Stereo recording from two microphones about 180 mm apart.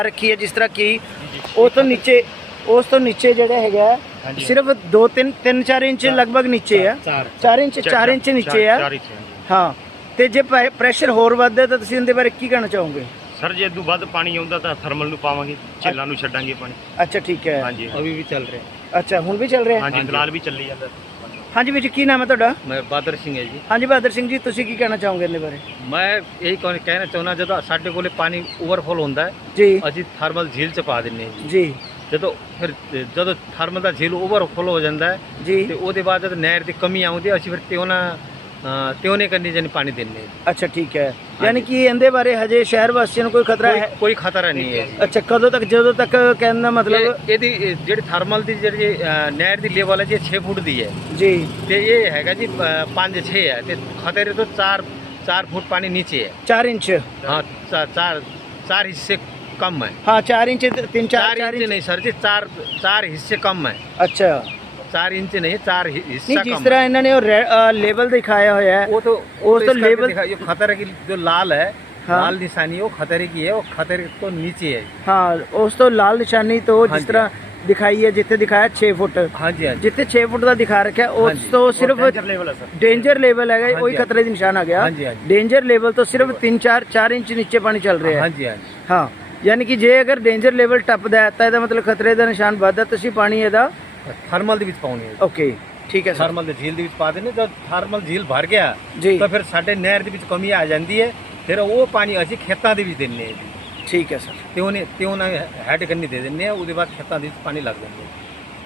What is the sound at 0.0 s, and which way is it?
Speech, 5° left (ahead or behind).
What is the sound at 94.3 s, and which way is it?
Speech, 10° right (ahead or behind).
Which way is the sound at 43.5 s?
10° right (ahead or behind).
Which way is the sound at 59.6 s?
10° right (ahead or behind).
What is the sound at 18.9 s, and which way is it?
A man's voice, 15° right (ahead or behind).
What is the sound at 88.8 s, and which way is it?
Speech, 5° left (ahead or behind).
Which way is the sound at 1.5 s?
5° right (ahead or behind).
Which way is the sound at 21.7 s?
10° right (ahead or behind).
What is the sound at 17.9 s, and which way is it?
Speech, 60° right (ahead or behind).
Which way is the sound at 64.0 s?
5° right (ahead or behind).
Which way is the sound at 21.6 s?
10° right (ahead or behind).